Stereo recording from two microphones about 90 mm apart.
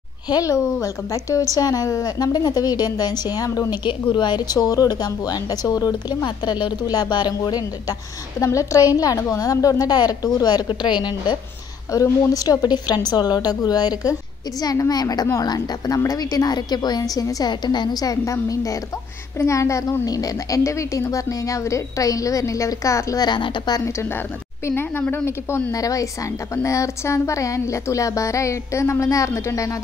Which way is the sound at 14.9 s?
45° left (ahead or behind).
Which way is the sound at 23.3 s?
50° left (ahead or behind).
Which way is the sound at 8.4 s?
40° left (ahead or behind).